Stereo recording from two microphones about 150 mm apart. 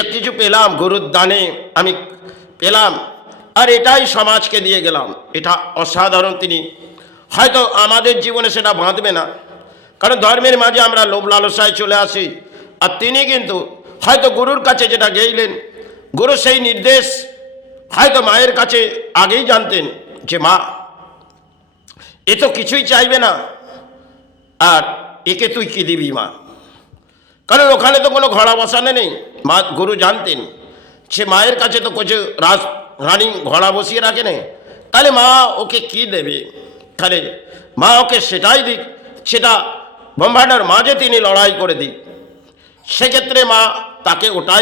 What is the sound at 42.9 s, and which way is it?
A man's voice, 15° left (ahead or behind).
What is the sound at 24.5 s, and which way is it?
A man's voice, 20° left (ahead or behind).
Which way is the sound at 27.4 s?
15° left (ahead or behind).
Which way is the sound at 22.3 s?
15° left (ahead or behind).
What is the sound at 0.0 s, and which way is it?
A man's voice, 15° left (ahead or behind).